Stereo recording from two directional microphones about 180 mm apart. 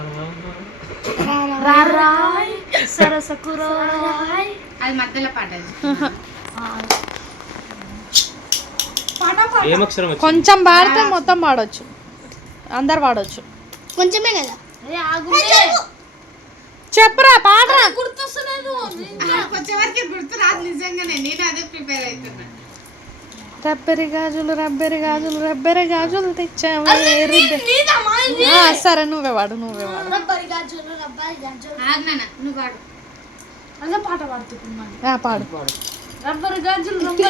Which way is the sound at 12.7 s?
5° right (ahead or behind).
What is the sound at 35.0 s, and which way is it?
Speech, 15° right (ahead or behind).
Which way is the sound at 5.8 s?
5° right (ahead or behind).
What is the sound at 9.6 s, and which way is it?
Speech, 45° left (ahead or behind).